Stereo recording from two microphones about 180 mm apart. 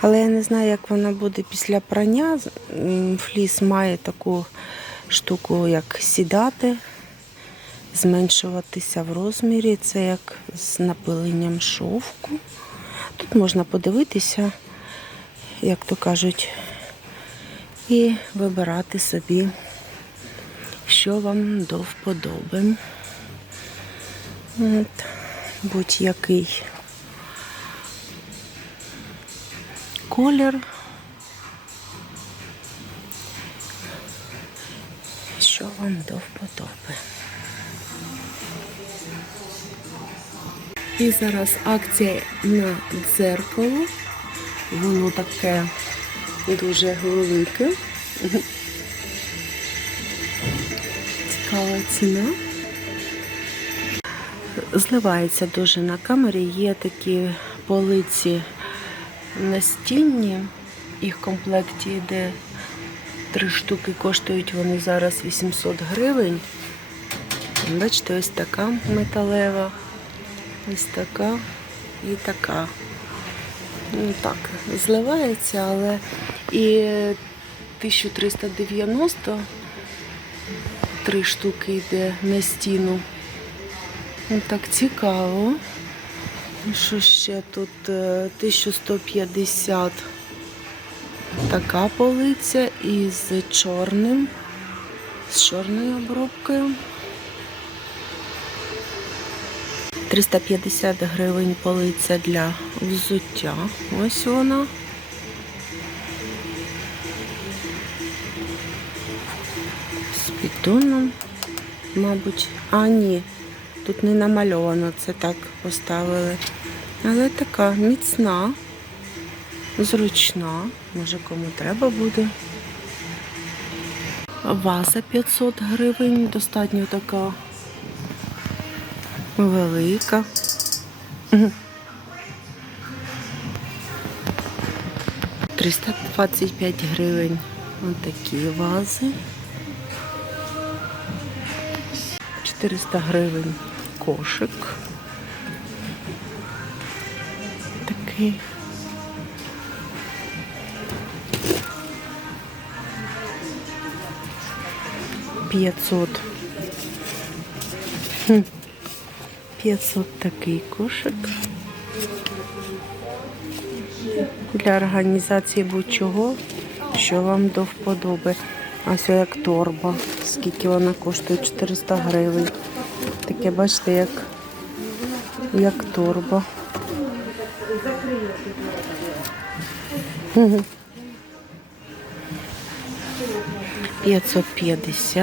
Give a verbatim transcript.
Але я не знаю, як вона буде після прання. Фліс має таку штуку, як сідати, зменшуватися в розмірі. Це як з напиленням шовку. Тут можна подивитися, як то кажуть, і вибирати собі, що вам до вподоби. Будь-який колір, що вам до вподоби. І зараз акція на дзеркало. Воно таке дуже велике. Цікава ціна. Зливається дуже на камері. Є такі полиці настінні. Їх в комплекті йде три штуки. Коштують вони зараз вісімсот гривень. Бачите, ось така металева. Ось така і така. Ну так, зливається, але і тисяча триста дев'яносто три штуки йде на стіну. Ну так цікаво. Що ще тут? тисяча сто п'ятдесят така полиця із чорним, з чорною обробкою. триста п'ятдесят гривень полиця для взуття. Ось вона. З піддоном, мабуть. А, ні, тут не намальовано, це так поставили. Але така міцна, зручна, може кому треба буде. Ваза п'ятсот гривень, достатньо така велика. триста двадцять п'ять гривень. Ось такі вази. чотириста гривень кошик. Такий. п'ятсот. п'ятсот такий кошик. Для організації будь-чого, що вам до вподоби. Ось як торба. Скільки вона коштує? чотириста гривень. Таке, бачите, як, як торба. п'ятсот п'ятдесят.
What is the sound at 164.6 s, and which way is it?
Speech, centre (ahead or behind).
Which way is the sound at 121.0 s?
15° left (ahead or behind).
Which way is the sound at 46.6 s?
25° left (ahead or behind).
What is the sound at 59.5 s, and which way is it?
Speech, 5° left (ahead or behind).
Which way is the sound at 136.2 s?
5° right (ahead or behind).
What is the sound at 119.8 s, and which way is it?
Speech, centre (ahead or behind).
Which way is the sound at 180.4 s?
20° right (ahead or behind).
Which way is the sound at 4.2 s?
15° right (ahead or behind).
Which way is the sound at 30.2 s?
Centre (ahead or behind).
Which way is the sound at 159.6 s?
15° left (ahead or behind).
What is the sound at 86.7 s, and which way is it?
Speech, 15° left (ahead or behind).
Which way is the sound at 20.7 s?
10° left (ahead or behind).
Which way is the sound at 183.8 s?
10° left (ahead or behind).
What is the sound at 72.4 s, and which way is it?
Speech, 5° left (ahead or behind).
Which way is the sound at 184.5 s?
5° left (ahead or behind).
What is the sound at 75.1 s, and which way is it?
Speech, 25° left (ahead or behind).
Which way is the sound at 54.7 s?
5° left (ahead or behind).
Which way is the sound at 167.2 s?
5° right (ahead or behind).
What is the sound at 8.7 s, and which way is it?
Speech, centre (ahead or behind).